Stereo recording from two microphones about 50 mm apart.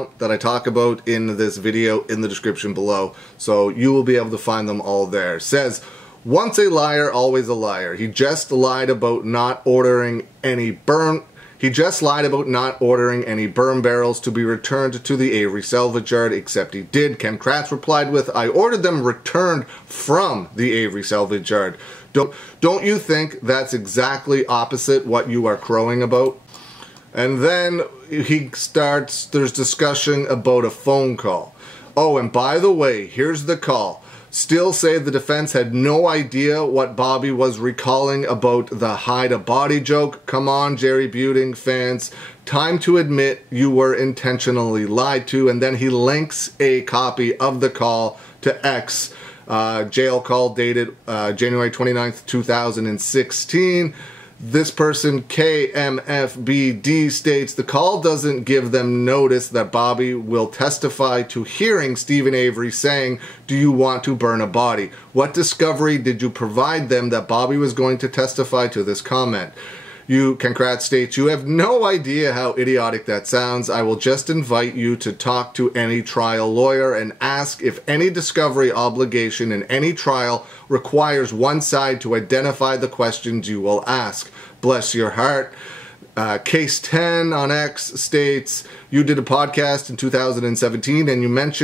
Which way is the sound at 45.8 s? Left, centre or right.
Centre.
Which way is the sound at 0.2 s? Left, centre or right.
Centre.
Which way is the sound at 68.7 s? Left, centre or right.
Left.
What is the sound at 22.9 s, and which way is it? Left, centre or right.
Speech, centre.